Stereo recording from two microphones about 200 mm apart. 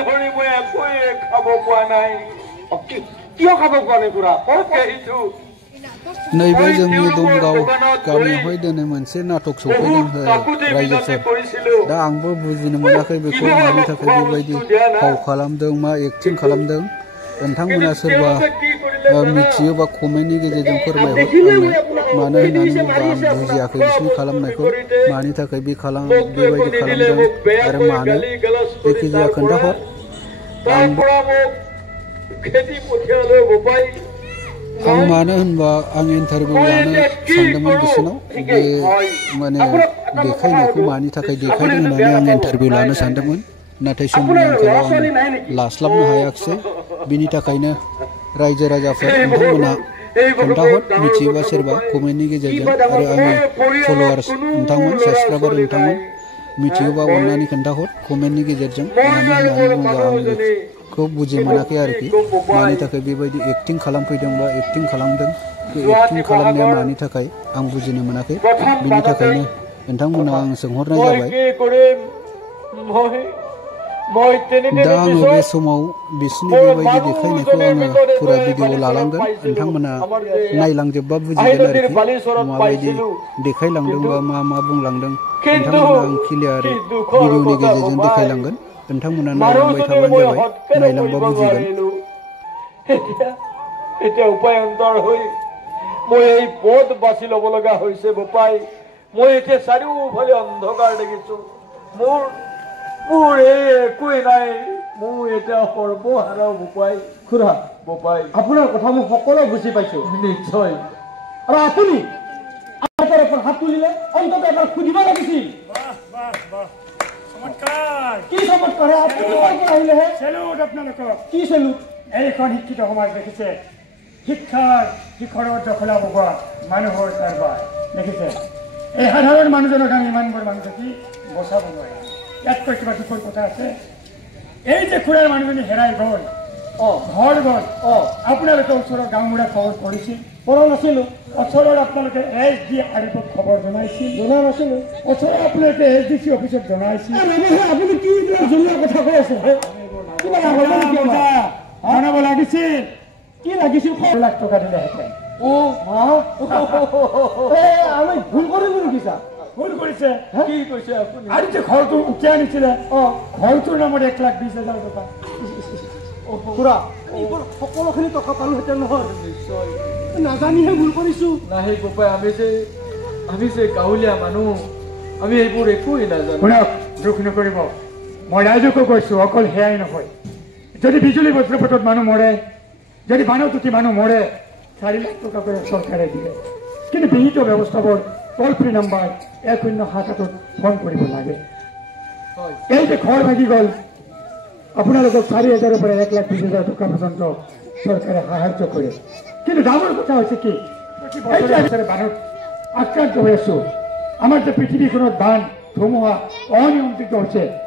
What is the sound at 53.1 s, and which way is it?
A man's voice, 55° right (ahead or behind).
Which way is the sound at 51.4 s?
30° left (ahead or behind).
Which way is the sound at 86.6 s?
40° right (ahead or behind).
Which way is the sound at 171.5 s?
25° left (ahead or behind).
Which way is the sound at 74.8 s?
40° left (ahead or behind).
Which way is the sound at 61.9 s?
55° right (ahead or behind).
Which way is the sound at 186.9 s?
20° left (ahead or behind).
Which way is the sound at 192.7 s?
15° left (ahead or behind).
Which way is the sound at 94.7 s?
40° right (ahead or behind).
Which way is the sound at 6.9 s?
50° right (ahead or behind).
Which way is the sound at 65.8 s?
55° right (ahead or behind).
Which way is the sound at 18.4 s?
55° right (ahead or behind).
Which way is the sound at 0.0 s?
50° right (ahead or behind).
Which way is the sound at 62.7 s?
15° left (ahead or behind).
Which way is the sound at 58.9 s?
50° right (ahead or behind).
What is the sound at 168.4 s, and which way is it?
A man's voice, 25° left (ahead or behind).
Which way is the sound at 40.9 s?
15° left (ahead or behind).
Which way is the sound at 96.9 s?
40° right (ahead or behind).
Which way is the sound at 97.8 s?
25° right (ahead or behind).